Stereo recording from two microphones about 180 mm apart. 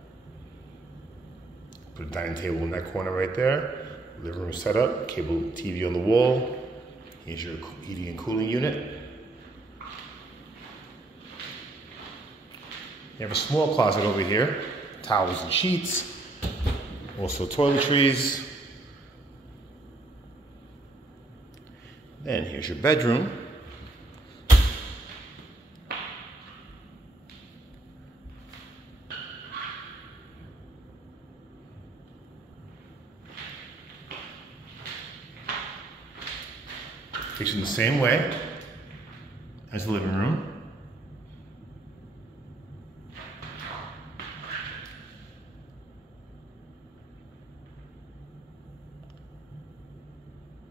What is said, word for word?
Put a dining table in that corner right there. Living room setup, cable T V on the wall. Here's your heating and cooling unit. You have a small closet over here. Towels and sheets. Also toiletries. Then here's your bedroom. Facing the same way as the living room.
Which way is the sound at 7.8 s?
20° left (ahead or behind).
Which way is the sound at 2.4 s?
5° left (ahead or behind).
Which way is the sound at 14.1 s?
20° left (ahead or behind).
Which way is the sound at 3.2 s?
20° left (ahead or behind).